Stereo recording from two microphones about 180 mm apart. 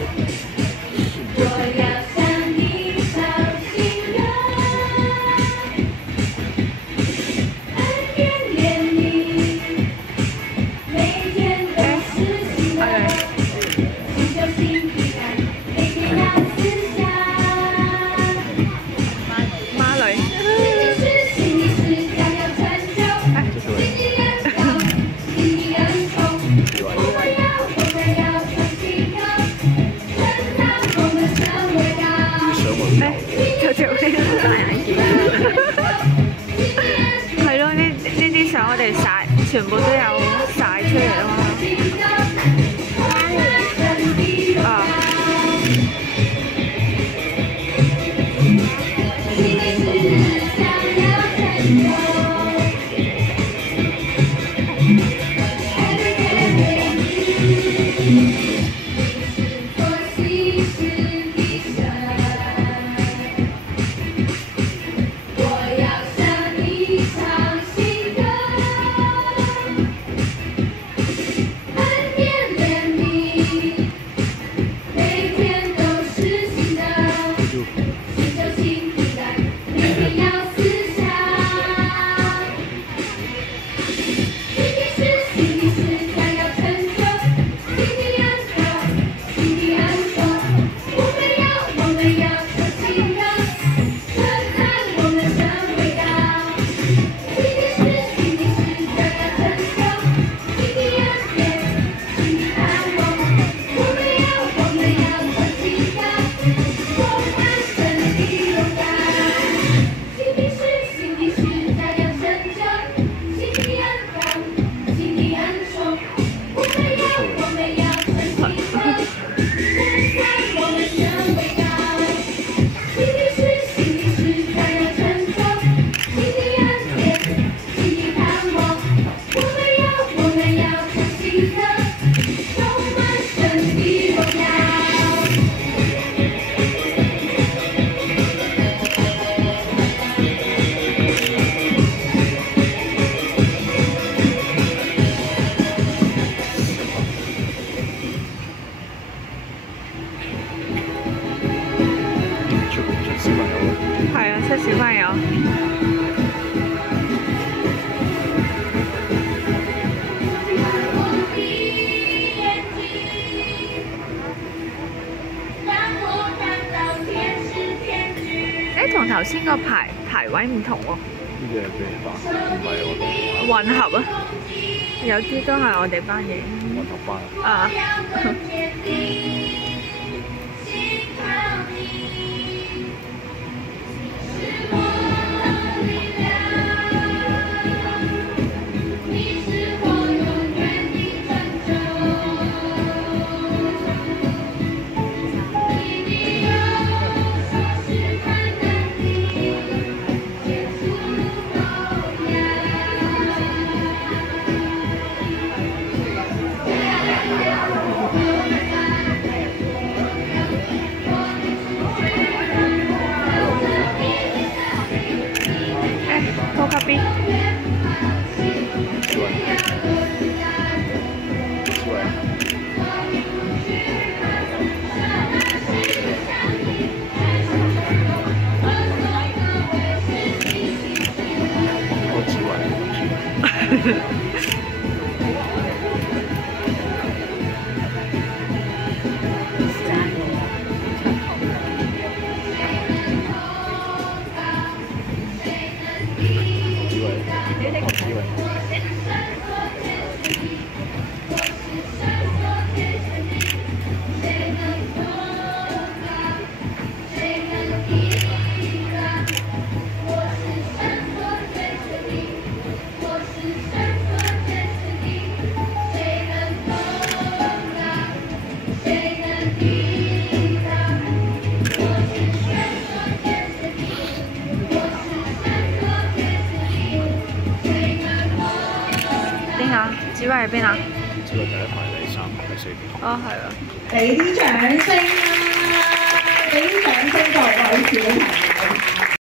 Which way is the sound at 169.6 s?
30° right (ahead or behind).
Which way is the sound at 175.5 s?
35° right (ahead or behind).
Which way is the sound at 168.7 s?
20° right (ahead or behind).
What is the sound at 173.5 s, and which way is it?
Speech, 35° right (ahead or behind).